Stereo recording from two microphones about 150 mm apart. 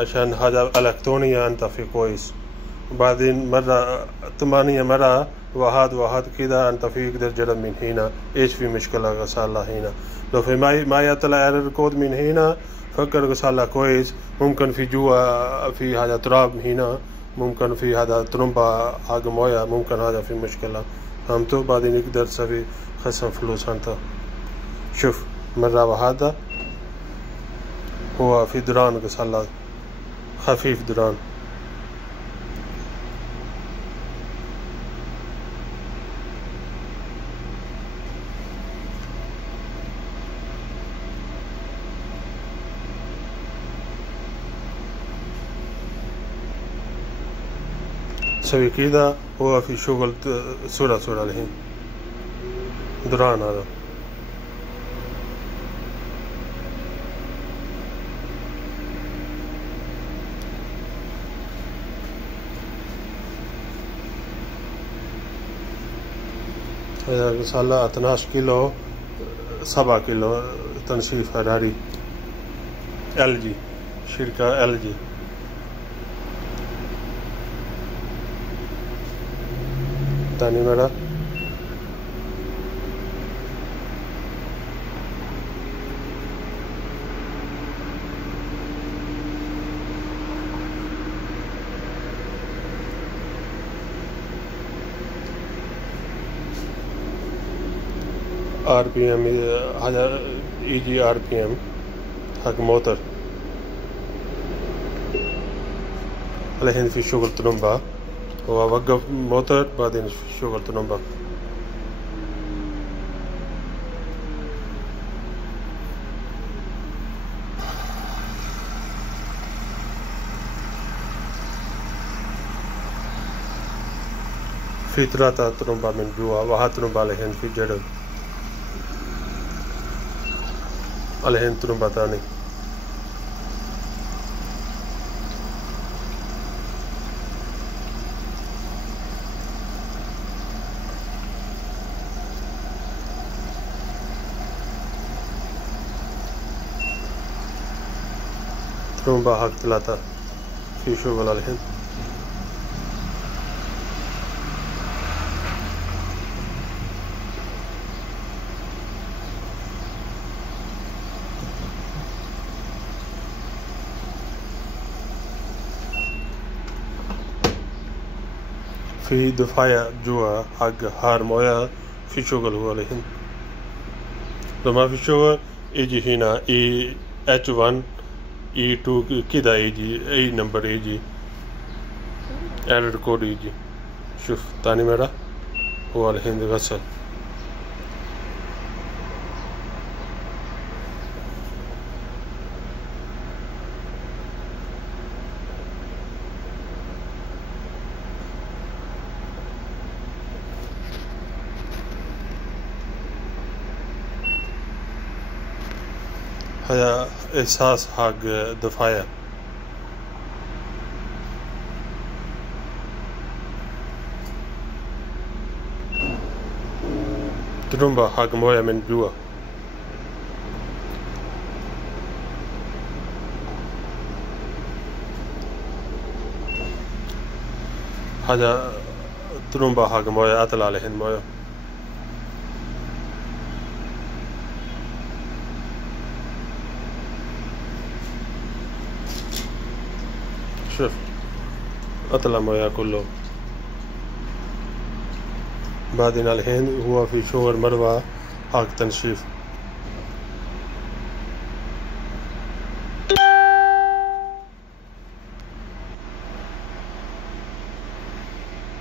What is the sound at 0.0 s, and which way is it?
A man's voice, 15° right (ahead or behind).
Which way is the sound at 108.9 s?
30° right (ahead or behind).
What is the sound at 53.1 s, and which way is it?
Speech, 20° right (ahead or behind).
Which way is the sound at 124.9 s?
25° right (ahead or behind).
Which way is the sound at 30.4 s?
25° right (ahead or behind).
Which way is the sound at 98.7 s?
25° right (ahead or behind).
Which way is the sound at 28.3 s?
25° right (ahead or behind).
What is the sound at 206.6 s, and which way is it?
Speech, 30° right (ahead or behind).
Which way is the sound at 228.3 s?
30° right (ahead or behind).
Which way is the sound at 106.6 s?
25° right (ahead or behind).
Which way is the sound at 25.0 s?
20° right (ahead or behind).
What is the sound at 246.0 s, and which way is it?
Speech, 20° right (ahead or behind).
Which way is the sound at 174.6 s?
30° right (ahead or behind).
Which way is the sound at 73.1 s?
25° right (ahead or behind).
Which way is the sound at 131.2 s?
25° right (ahead or behind).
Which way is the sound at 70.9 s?
25° right (ahead or behind).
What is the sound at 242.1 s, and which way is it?
Speech, 10° right (ahead or behind).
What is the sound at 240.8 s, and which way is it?
Speech, 5° left (ahead or behind).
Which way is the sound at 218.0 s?
30° right (ahead or behind).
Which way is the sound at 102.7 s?
30° right (ahead or behind).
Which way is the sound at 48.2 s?
25° right (ahead or behind).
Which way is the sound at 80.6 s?
20° right (ahead or behind).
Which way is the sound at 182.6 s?
30° right (ahead or behind).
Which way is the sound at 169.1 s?
25° right (ahead or behind).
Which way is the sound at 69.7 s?
25° right (ahead or behind).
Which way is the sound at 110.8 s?
30° right (ahead or behind).